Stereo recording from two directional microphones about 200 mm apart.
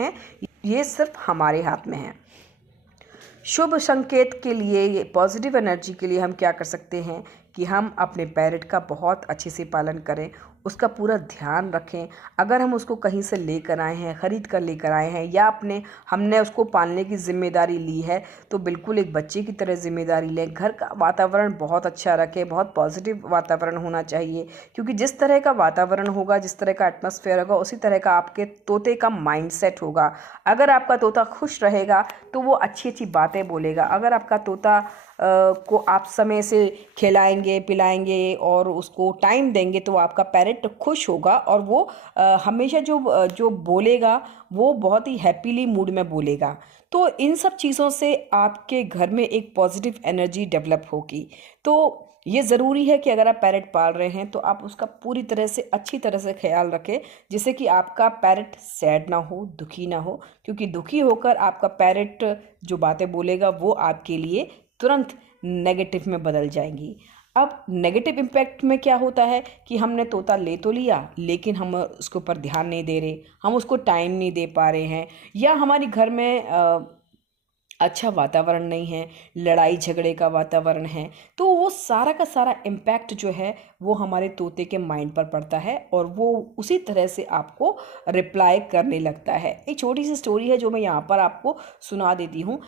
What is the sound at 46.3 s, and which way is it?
A woman's voice, 40° right (ahead or behind).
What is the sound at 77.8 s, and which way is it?
Speech, 40° right (ahead or behind).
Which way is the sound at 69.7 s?
35° right (ahead or behind).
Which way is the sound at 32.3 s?
Centre (ahead or behind).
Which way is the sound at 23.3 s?
10° right (ahead or behind).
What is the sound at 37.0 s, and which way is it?
Speech, 40° right (ahead or behind).